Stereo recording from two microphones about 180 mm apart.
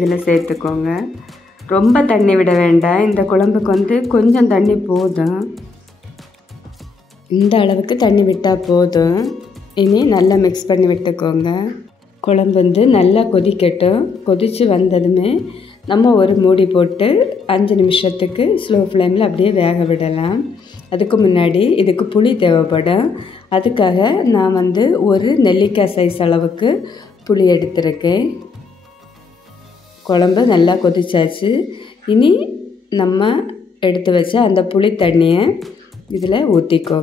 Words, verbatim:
இதில் சேர்த்துக்கோங்க. ரொம்ப தண்ணி விட வேண்டாம். இந்த குழம்புக்கு வந்து கொஞ்சம் தண்ணி போதும். இந்த அளவுக்கு தண்ணி விட்டால் போதும். இனி நல்லா மிக்ஸ் பண்ணி விட்டுக்கோங்க. குழம்பு வந்து நல்லா கொதிக்கட்டும். கொதித்து வந்ததுமே நம்ம ஒரு மூடி போட்டு அஞ்சு நிமிஷத்துக்கு ஸ்லோ ஃப்ளேமில் அப்படியே வேக விடலாம். அதுக்கு முன்னாடி இதுக்கு புளி தேவைப்படும். அதுக்காக நான் வந்து ஒரு நெல்லிக்காய் சைஸ் அளவுக்கு புளி எடுத்துருக்கேன். குழம்பு நல்லா கொதிச்சாச்சு. இனி நம்ம எடுத்து வச்ச அந்த புளி தண்ணியை இதில் ஊற்றிக்கோங்க.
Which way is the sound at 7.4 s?
30° left (ahead or behind).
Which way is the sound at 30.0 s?
25° left (ahead or behind).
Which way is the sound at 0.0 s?
Centre (ahead or behind).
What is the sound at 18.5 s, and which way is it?
A woman's voice, 30° left (ahead or behind).